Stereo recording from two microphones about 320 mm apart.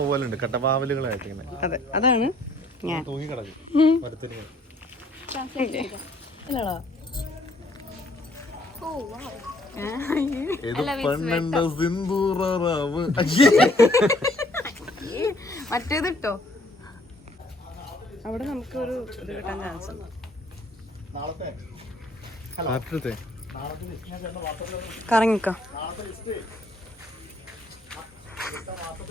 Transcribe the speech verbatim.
അതെ, അതാണ് ഞാൻ മറ്റേത് ഇട്ടോ. അവിടെ നമുക്ക് ഒരു ഇത് കിട്ടാൻ ചാൻസ് ഉണ്ട്. കറങ്ങിക്കോ.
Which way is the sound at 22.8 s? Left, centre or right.
Centre.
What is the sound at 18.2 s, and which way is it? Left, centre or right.
Speech, centre.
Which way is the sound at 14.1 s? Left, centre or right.
Centre.